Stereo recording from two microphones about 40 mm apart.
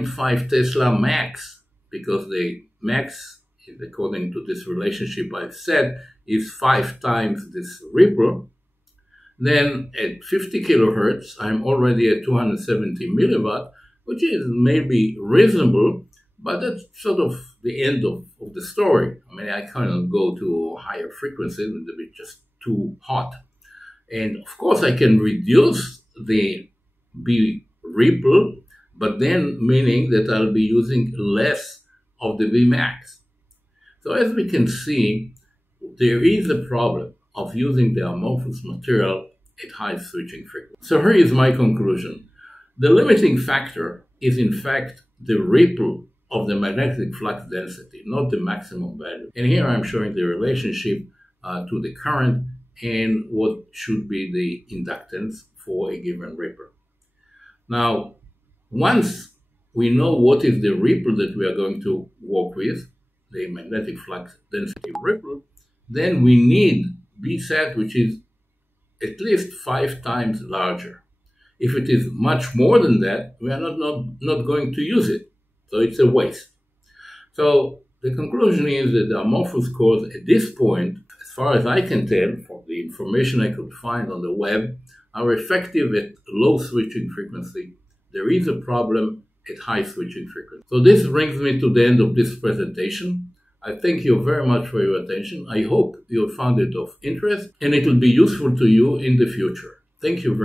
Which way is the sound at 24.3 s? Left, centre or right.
Centre.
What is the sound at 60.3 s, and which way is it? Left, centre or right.
Speech, centre.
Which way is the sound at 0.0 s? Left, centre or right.
Centre.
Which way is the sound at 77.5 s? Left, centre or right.
Right.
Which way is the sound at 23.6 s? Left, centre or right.
Centre.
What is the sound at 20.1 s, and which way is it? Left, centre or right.
Speech, centre.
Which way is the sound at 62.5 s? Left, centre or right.
Centre.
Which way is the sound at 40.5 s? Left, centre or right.
Centre.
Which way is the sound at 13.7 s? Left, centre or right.
Centre.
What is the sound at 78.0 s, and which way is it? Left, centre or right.
Speech, centre.